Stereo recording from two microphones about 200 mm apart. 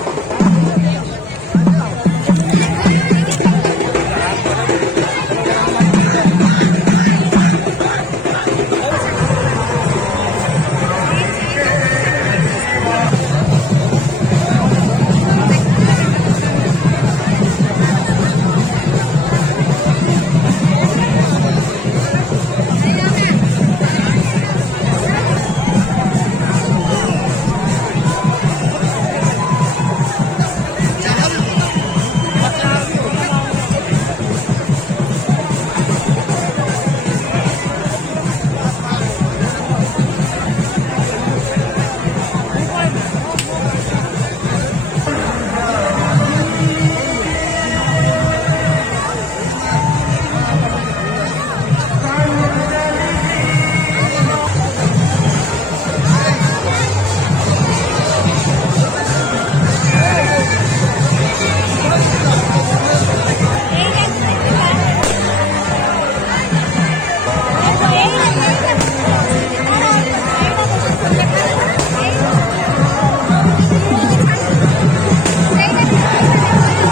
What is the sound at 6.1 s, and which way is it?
Music, 60° right (ahead or behind).